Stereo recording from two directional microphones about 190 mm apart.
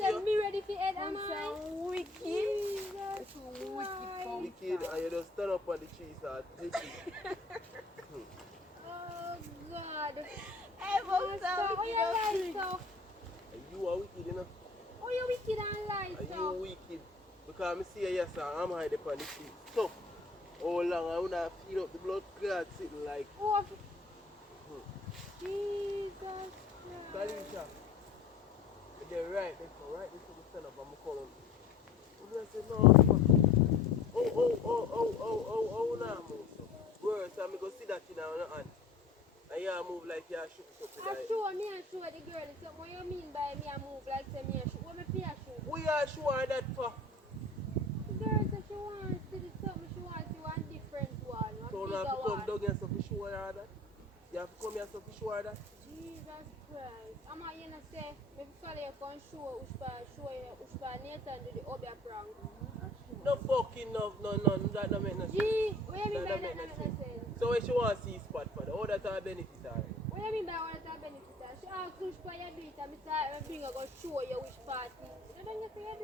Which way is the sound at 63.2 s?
10° right (ahead or behind).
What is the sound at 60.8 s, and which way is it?
Speech, 35° right (ahead or behind).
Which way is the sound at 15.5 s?
35° right (ahead or behind).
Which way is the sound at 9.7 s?
35° right (ahead or behind).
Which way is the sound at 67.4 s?
5° right (ahead or behind).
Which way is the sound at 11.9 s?
5° right (ahead or behind).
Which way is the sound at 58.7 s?
35° right (ahead or behind).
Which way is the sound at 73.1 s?
35° right (ahead or behind).